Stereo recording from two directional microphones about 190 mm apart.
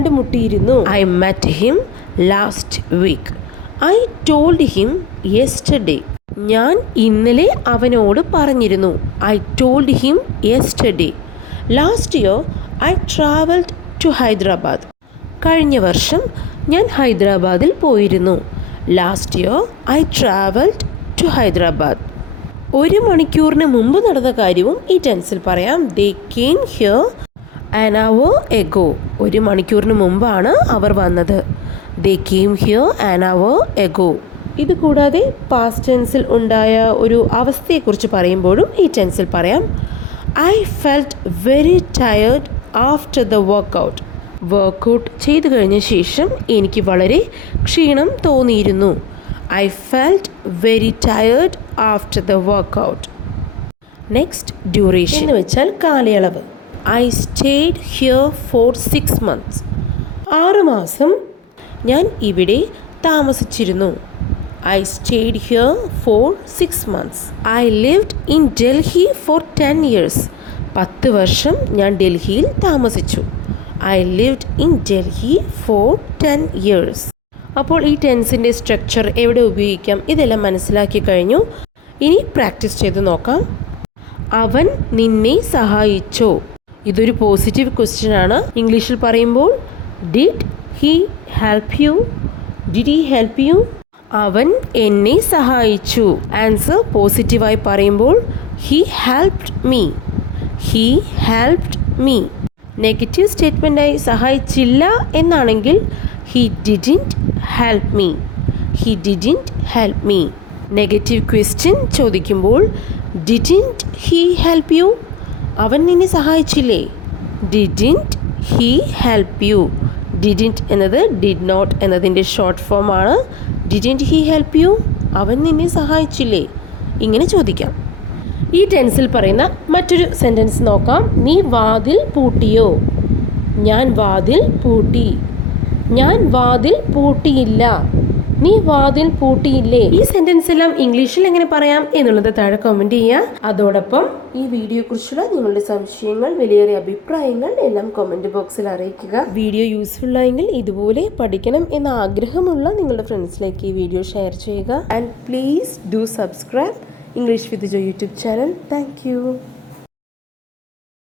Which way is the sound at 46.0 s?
50° left (ahead or behind).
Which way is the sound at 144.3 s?
15° left (ahead or behind).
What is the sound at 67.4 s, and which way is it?
A woman's voice, 50° left (ahead or behind).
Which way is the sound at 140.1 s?
50° left (ahead or behind).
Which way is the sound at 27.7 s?
55° left (ahead or behind).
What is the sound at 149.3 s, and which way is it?
A woman's voice, 35° left (ahead or behind).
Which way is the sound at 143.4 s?
30° left (ahead or behind).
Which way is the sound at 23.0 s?
55° left (ahead or behind).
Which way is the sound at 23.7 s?
35° left (ahead or behind).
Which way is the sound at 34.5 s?
30° left (ahead or behind).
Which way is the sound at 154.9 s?
10° left (ahead or behind).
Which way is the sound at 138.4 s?
25° left (ahead or behind).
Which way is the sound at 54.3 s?
50° left (ahead or behind).